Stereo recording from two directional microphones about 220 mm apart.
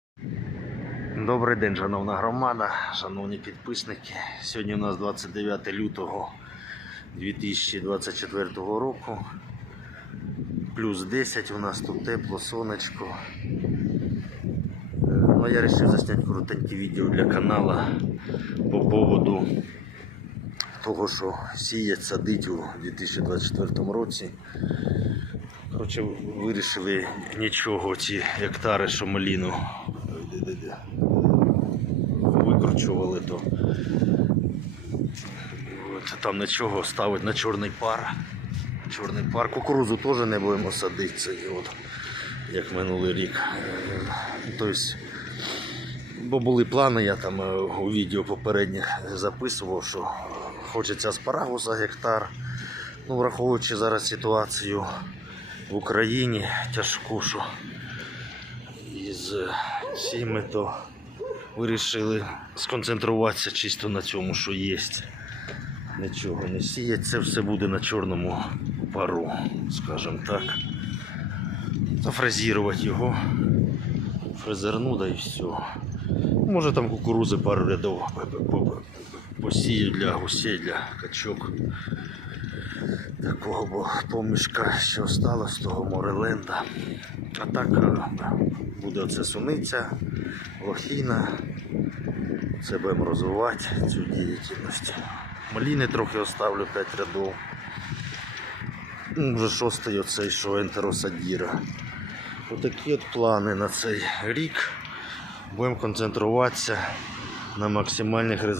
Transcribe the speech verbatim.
Добрий день, шановна громада, шановні підписники. Сьогодні у нас двадцять дев'яте лютого дві тисячі двадцять четвертого року. Плюс десять у нас тут, тепло, сонечко. Ну, я вирішив засняти коротеньке відео для каналу по поводу того, що сіять, садить у дві тисячі двадцять четвертому році. Коротше, вирішили нічого, ці гектари, що маліну викручували, то там нічого ставити на чорний пар. Чорний пар. Кукурудзу теж не будемо садити, це от, як минулий рік. Тобто, бо були плани, я там у відео попередніх записував, що хочеться аспарагуса гектар. Ну, враховуючи зараз ситуацію в Україні тяжку, що із цими, то вирішили сконцентруватися чисто на цьому, що є. Нічого не сіять, це все буде на чорному пару, скажімо так. Зафрезерувати його, фрезерну, да і все. Може там кукурузи пару рядов посію для гусей, для качок. Такого, бо помішка ще осталось, того Мореленда. А так буде оце суниця, лохіна. Це будемо розвивати цю діяльність. Маліни трохи оставлю п'ять рядов. Вже шостий оцей, що ентеросадіра. Отакі от плани на цей рік. Будемо концентруватися на максимальних результатах.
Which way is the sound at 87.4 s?
10° right (ahead or behind).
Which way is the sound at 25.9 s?
25° right (ahead or behind).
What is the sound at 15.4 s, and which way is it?
Speech, 20° right (ahead or behind).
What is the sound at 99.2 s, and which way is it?
Speech, 15° right (ahead or behind).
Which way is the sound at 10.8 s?
10° right (ahead or behind).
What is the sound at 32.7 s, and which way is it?
Speech, 10° left (ahead or behind).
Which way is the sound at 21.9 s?
15° right (ahead or behind).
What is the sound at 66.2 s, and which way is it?
Speech, 25° right (ahead or behind).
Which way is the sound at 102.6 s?
30° right (ahead or behind).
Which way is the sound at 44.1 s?
15° right (ahead or behind).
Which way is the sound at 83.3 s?
15° right (ahead or behind).